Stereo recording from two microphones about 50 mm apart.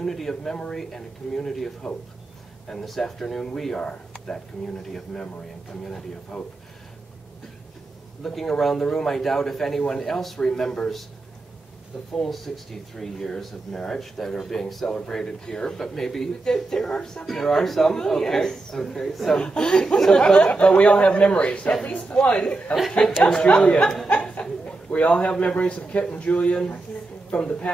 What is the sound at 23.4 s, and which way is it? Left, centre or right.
Speech, left.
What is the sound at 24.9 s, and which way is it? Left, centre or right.
Speech, left.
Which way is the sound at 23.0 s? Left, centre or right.
Centre.